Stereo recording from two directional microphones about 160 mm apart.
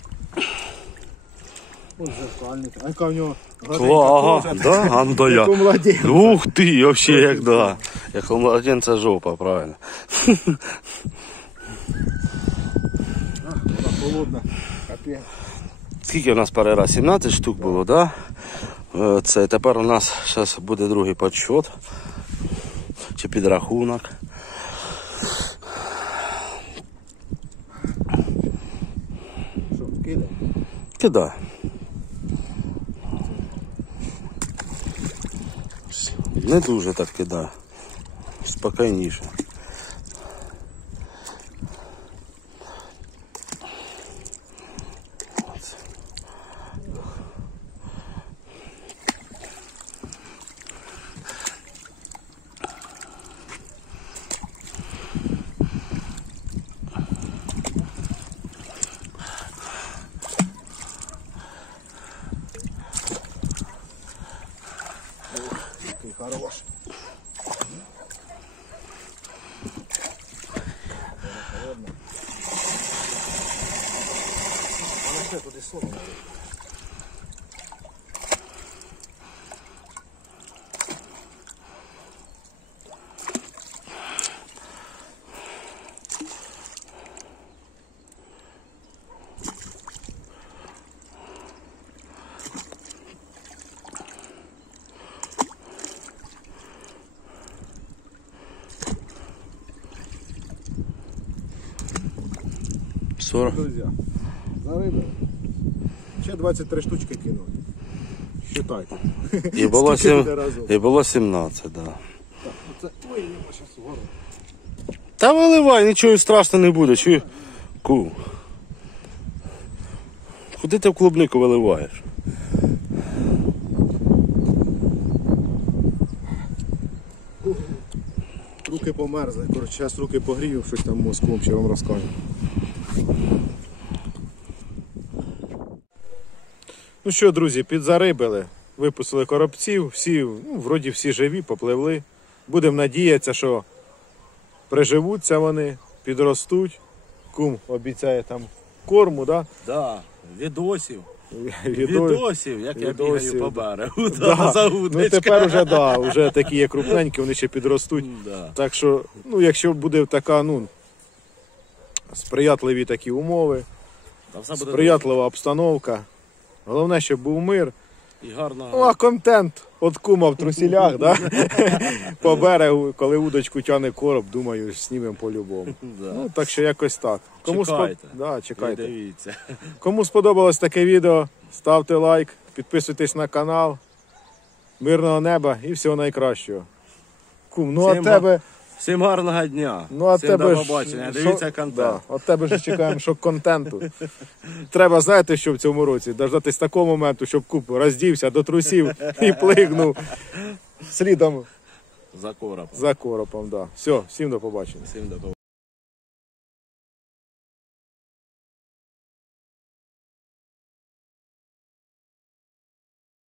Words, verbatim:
Ой, зеркальник. А яка в нього ага, да? А ну я. Ух ти, вообще як да. Як у младенця жопа, правильно. А, вона холодна. Капець. Скільки у нас перший раз? сімнадцять штук було, да? Це тепер у нас зараз буде другий підсчет. Чи підрахунок. Що, кидай? Кидай. Не дуже так кидаю. Спокійніше. Хорош. А ще туди соло. сорок. Друзі, зарибали. Ще двадцять три штучки кинули. Считайте. І було, сім... І було сімнадцять, да. Так. Оце... Ой, нема зараз вгору. Та виливай, нічого страшного не буде. Чуєш? Ку. Куди ти в клубнику виливаєш? Руки померзли. Коротше, зараз руки погрію, щось там мозком, ще вам розкажу. Ну що, друзі, підзарибили, випустили коробців, всі, ну, вроді всі живі, попливли. Будемо надіятися, що приживуться вони, підростуть. Кум обіцяє там корму, да? Да, відосів. Відосів, як я бігаю по берегу, да. За удочка. Ну тепер вже, да, вже такі є крупненькі, вони ще підростуть. Да. Так що, ну якщо буде така, ну, сприятливі такі умови, сприятлива обстановка. Головне, щоб був мир. І гарно. Ну, а контент от кума в трусілях, да? По берегу, коли удочку тягне короб, думаю, знімемо по-любому. Да. Ну, так що якось так. Кому чекайте. Спод... Да, чекайте. Дивіться. Кому сподобалось таке відео, ставте лайк, підписуйтесь на канал. Мирного неба і всього найкращого. Кум, ну а тебе... Всім гарного дня, ну, а всім тебе до побачення, дивіться шо... контент. Да. От тебе ж чекаємо, що контенту. Треба, знаєте, що в цьому році? Дождатись такого моменту, щоб куп роздівся до трусів і плигнув слідом за коропом. За коропом, да. Все, всім до побачення. Всім до побачення.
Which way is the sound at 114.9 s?
Centre (ahead or behind).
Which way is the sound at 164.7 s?
5° left (ahead or behind).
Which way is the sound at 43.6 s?
25° right (ahead or behind).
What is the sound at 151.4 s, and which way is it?
Speech, 5° left (ahead or behind).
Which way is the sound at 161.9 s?
5° left (ahead or behind).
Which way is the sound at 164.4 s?
10° right (ahead or behind).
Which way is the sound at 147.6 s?
5° right (ahead or behind).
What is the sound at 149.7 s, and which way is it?
Speech, 10° right (ahead or behind).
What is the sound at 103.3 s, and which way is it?
Speech, 5° right (ahead or behind).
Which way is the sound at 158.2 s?
10° right (ahead or behind).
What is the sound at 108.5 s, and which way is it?
Speech, 5° right (ahead or behind).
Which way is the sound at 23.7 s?
10° right (ahead or behind).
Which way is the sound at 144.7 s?
10° left (ahead or behind).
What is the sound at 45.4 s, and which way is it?
Rowboat, 20° right (ahead or behind).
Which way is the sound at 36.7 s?
20° right (ahead or behind).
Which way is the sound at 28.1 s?
20° right (ahead or behind).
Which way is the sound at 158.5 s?
10° left (ahead or behind).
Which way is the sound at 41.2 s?
25° right (ahead or behind).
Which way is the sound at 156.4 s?
10° left (ahead or behind).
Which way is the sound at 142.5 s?
5° left (ahead or behind).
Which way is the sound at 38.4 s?
20° right (ahead or behind).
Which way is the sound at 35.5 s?
30° right (ahead or behind).